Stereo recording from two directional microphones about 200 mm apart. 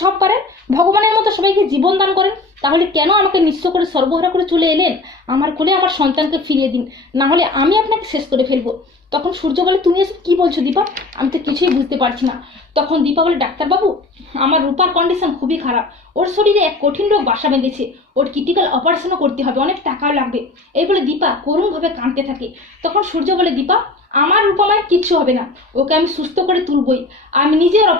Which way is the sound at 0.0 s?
15° right (ahead or behind).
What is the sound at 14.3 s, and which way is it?
A woman's voice, 30° right (ahead or behind).